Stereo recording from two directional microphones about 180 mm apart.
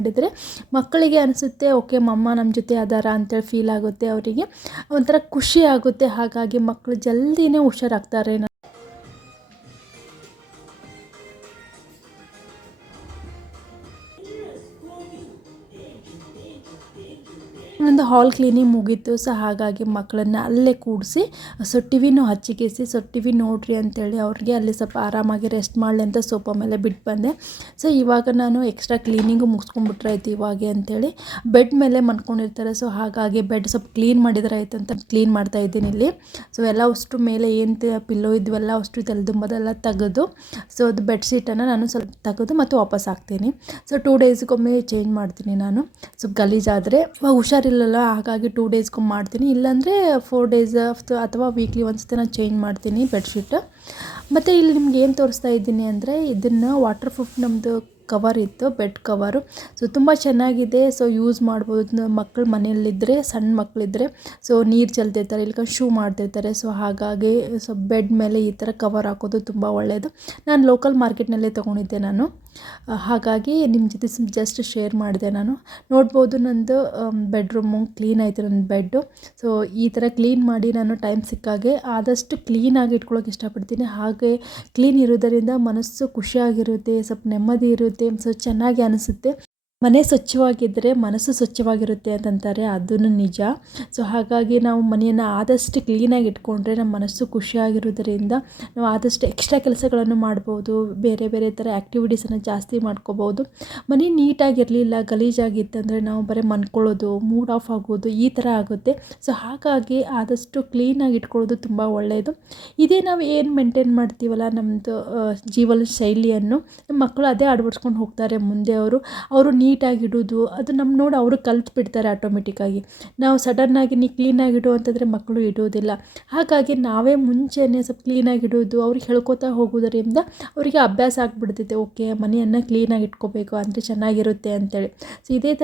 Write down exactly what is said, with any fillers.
ಮಾಡಿದರೆ ಮಕ್ಕಳಿಗೆ ಅನಿಸುತ್ತೆ ಓಕೆ ಮಮ್ಮ ನಮ್ಮ ಜೊತೆ ಅದಾರ ಅಂತೇಳಿ ಫೀಲ್ ಆಗುತ್ತೆ, ಅವರಿಗೆ ಒಂಥರ ಖುಷಿ ಆಗುತ್ತೆ. ಹಾಗಾಗಿ ಮಕ್ಕಳು ಜಲ್ದಿನೇ ಹುಷಾರಾಗ್ತಾರೆ. ಒಂದು ಹಾಲ್ ಕ್ಲೀನಿಂಗ್ ಮುಗೀತು. ಸೊ ಹಾಗಾಗಿ ಮಕ್ಕಳನ್ನ ಅಲ್ಲೇ ಕೂಡಿಸಿ ಸೊ ಟಿವಿನೂ ಹಚ್ಚಿಕೇಸಿ ಸೊ ಟಿವಿ ನೋಡ್ರಿ ಅಂತೇಳಿ ಅವ್ರಿಗೆ ಅಲ್ಲಿ ಸ್ವಲ್ಪ ಆರಾಮಾಗಿ ರೆಸ್ಟ್ ಮಾಡಲಿ ಅಂತ ಸೋಫಾ ಮೇಲೆ ಬಿಟ್ಟು ಬಂದೆ. ಸೊ ಇವಾಗ ನಾನು ಎಕ್ಸ್ಟ್ರಾ ಕ್ಲೀನಿಂಗು ಮುಗಿಸ್ಕೊಂಡ್ಬಿಟ್ರೆ ಆಯ್ತು ಇವಾಗೆ ಅಂತೇಳಿ ಬೆಡ್ ಮೇಲೆ ಮನ್ಕೊಂಡಿರ್ತಾರೆ. ಸೊ ಹಾಗಾಗಿ ಬೆಡ್ ಸ್ವಲ್ಪ ಕ್ಲೀನ್ ಮಾಡಿದ್ರೆ ಆಯ್ತು ಅಂತ ಕ್ಲೀನ್ ಮಾಡ್ತಾ ಇದ್ದೀನಿ ಇಲ್ಲಿ. ಸೊ ಎಲ್ಲ ಅಷ್ಟು ಮೇಲೆ ಏನು ಪಿಲ್ಲೋ ಇದ್ವೆಲ್ಲ ಅಷ್ಟು ತಲೆದುಂಬದೆಲ್ಲ ತೆಗೆದು ಸೊ ಅದು ಬೆಡ್ಶೀಟನ್ನು ನಾನು ಸ್ವಲ್ಪ ತೆಗೆದು ಮತ್ತು ವಾಪಸ್ ಹಾಕ್ತೀನಿ. ಸೊ ಟೂ ಡೇಸ್ಗೊಮ್ಮೆ ಚೇಂಜ್ ಮಾಡ್ತೀನಿ ನಾನು. ಸ್ವಲ್ಪ ಗಲೀಜಾದರೆ ಹುಷಾರಿಲ್ಲ ಹಾಗಾಗಿ ಟೂ ಡೇಸ್ಗೊಮ್ಮೆ ಮಾಡ್ತೀನಿ, ಇಲ್ಲಾಂದರೆ ಫೋರ್ ಡೇಸ್ ಅಥವಾ ವೀಕ್ಲಿ ಒಂದ್ಸತಿ ನಾನು ಚೇಂಜ್ ಮಾಡ್ತೀನಿ ಬೆಡ್ಶೀಟ್. ಮತ್ತು ಇಲ್ಲಿ ನಿಮ್ಗೆ ಏನು ತೋರಿಸ್ತಾ ಇದ್ದೀನಿ ಅಂದರೆ ಇದನ್ನು ವಾಟರ್ ಪ್ರೂಫ್ ನಮ್ಮದು ಕವರ್ ಇತ್ತು, ಬೆಡ್ ಕವರು. ಸೊ ತುಂಬ ಚೆನ್ನಾಗಿದೆ. ಸೊ ಯೂಸ್ ಮಾಡ್ಬೋದು. ಮಕ್ಕಳು ಮನೆಯಲ್ಲಿದ್ದರೆ, ಸಣ್ಣ ಮಕ್ಕಳಿದ್ದರೆ ಸೊ ನೀರು ಚೆಲ್ತಿರ್ತಾರೆ, ಇಲ್ಲ ಶೂ ಮಾಡ್ತಿರ್ತಾರೆ. ಸೊ ಹಾಗಾಗಿ ಸೊ ಬೆಡ್ ಮೇಲೆ ಈ ಥರ ಕವರ್ ಹಾಕೋದು ತುಂಬ ಒಳ್ಳೆಯದು. ನಾನು ಲೋಕಲ್ ಮಾರ್ಕೆಟ್ನಲ್ಲೇ ತೊಗೊಂಡಿದ್ದೆ ನಾನು, ಹಾಗಾಗಿ ನಿಮ್ಮ ಜೊತೆ ಜಸ್ಟ್ ಶೇರ್ ಮಾಡಿದೆ ನಾನು. ನೋಡ್ಬೋದು ನಂದು ಬೆಡ್ರೂಮು ಕ್ಲೀನ್ ಆಯಿತು ನನ್ನ ಬೆಡ್ಡು. ಸೊ ಈ ಥರ ಕ್ಲೀನ್ ಮಾಡಿ ನಾನು ಟೈಮ್ ಸಿಕ್ಕಾಗೆ ಆದಷ್ಟು ಕ್ಲೀನಾಗಿ ಇಟ್ಕೊಳ್ಳೋಕೆ ಇಷ್ಟಪಡ್ತೀನಿ. ಹಾಗೆ ಕ್ಲೀನ್ ಇರೋದರಿಂದ ಮನಸ್ಸು ಖುಷಿಯಾಗಿರುತ್ತೆ, ಸ್ವಲ್ಪ ನೆಮ್ಮದಿ ಇರುತ್ತೆ, ಸೊ ಚೆನ್ನಾಗಿ ಅನಿಸುತ್ತೆ. ಮನೆ ಸ್ವಚ್ಛವಾಗಿದ್ದರೆ ಮನಸ್ಸು ಸ್ವಚ್ಛವಾಗಿರುತ್ತೆ ಅಂತಂತಾರೆ, ಅದನ್ನು ನಿಜ. ಸೊ ಹಾಗಾಗಿ ನಾವು ಮನೆಯನ್ನು ಆದಷ್ಟು ಕ್ಲೀನಾಗಿ ಇಟ್ಕೊಂಡ್ರೆ ನಮ್ಮ ಮನಸ್ಸು ಖುಷಿಯಾಗಿರೋದರಿಂದ ನಾವು ಆದಷ್ಟು ಎಕ್ಸ್ಟ್ರಾ ಕೆಲಸಗಳನ್ನು ಮಾಡ್ಬೋದು, ಬೇರೆ ಬೇರೆ ಥರ ಆ್ಯಕ್ಟಿವಿಟೀಸನ್ನು ಜಾಸ್ತಿ ಮಾಡ್ಕೋಬೋದು. ಮನೆ ನೀಟಾಗಿರಲಿಲ್ಲ, ಗಲೀಜಾಗಿತ್ತಂದರೆ ನಾವು ಬರೀ ಮನ್ಕೊಳ್ಳೋದು, ಮೂಡ್ ಆಫ್ ಆಗೋದು ಈ ಥರ ಆಗುತ್ತೆ. ಸೊ ಹಾಗಾಗಿ ಆದಷ್ಟು ಕ್ಲೀನಾಗಿ ಇಟ್ಕೊಳ್ಳೋದು ತುಂಬ ಒಳ್ಳೆಯದು. ಇದೇ ನಾವು ಏನು ಮೇಂಟೈನ್ ಮಾಡ್ತೀವಲ್ಲ ನಮ್ಮದು ಜೀವನ ಶೈಲಿಯನ್ನು ನಮ್ಮ ಮಕ್ಕಳು ಅದೇ ಅಳವಡಿಸ್ಕೊಂಡು ಹೋಗ್ತಾರೆ ಮುಂದೆ. ಅವರು ಅವರು ನೀಟಾಗಿಡೋದು ಅದು ನಮ್ಮ ನೋಡಿ ಅವರು ಕಲ್ತ್ಬಿಡ್ತಾರೆ ಆಟೋಮೆಟಿಕ್ಕಾಗಿ. ನಾವು ಸಡನ್ನಾಗಿ ನೀ ಕ್ಲೀನಾಗಿಡು ಅಂತಂದರೆ ಮಕ್ಕಳು ಇಡೋದಿಲ್ಲ. ಹಾಗಾಗಿ ನಾವೇ ಮುಂಚೆನೇ ಸ್ವಲ್ಪ ಕ್ಲೀನಾಗಿಡೋದು ಅವ್ರಿಗೆ ಹೇಳ್ಕೊತಾ ಹೋಗೋದರಿಂದ ಅವರಿಗೆ ಅಭ್ಯಾಸ ಆಗಿಬಿಡ್ತೈತೆ. ಓಕೆ ಮನೆಯನ್ನು ಕ್ಲೀನಾಗಿ ಇಟ್ಕೋಬೇಕು ಅಂದರೆ ಚೆನ್ನಾಗಿರುತ್ತೆ ಅಂತೇಳಿ. ಸೊ ಇದೇ ಥರ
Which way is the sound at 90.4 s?
25° right (ahead or behind).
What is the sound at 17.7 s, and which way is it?
A woman's voice, 20° right (ahead or behind).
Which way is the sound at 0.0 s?
20° right (ahead or behind).